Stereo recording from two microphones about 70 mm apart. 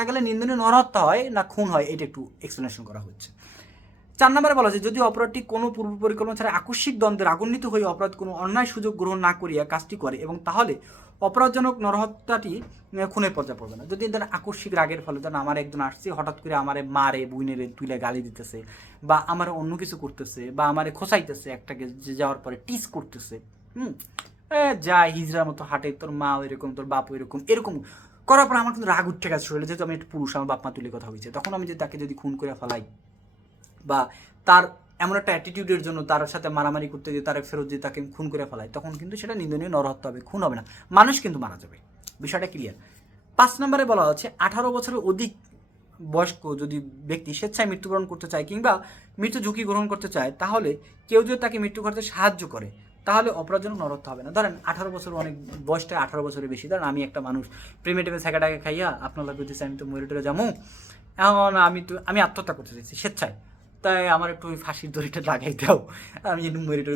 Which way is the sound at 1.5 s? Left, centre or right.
Right.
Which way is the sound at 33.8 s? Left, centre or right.
Right.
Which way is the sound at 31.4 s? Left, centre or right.
Right.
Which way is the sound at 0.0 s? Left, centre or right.
Right.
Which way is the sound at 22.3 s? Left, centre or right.
Right.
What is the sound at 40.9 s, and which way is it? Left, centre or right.
Speech, right.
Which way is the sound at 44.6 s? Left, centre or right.
Right.